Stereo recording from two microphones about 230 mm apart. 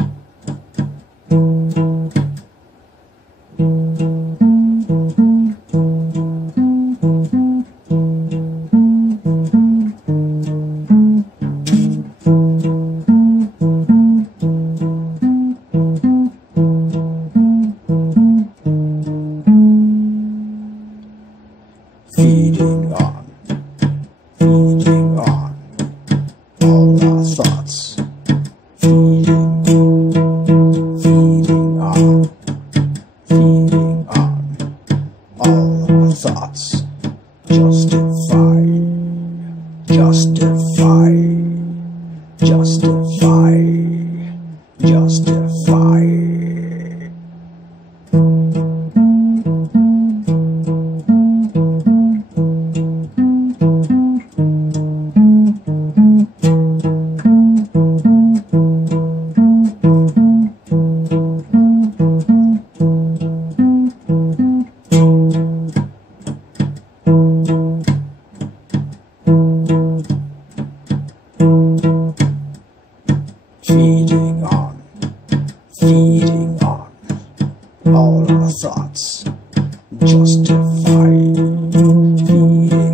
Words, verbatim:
Feeding on, feeding on all our thoughts. Feeding, feeding on, feeding on all our thoughts. Justify, justify, justify, justify. Feeding on, feeding on all our thoughts. Justify.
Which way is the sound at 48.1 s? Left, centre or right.
Right.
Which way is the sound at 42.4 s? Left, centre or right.
Centre.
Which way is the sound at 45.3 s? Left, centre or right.
Right.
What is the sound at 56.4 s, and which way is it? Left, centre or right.
Music, right.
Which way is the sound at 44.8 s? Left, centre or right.
Centre.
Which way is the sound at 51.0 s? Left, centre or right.
Right.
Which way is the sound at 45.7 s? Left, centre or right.
Centre.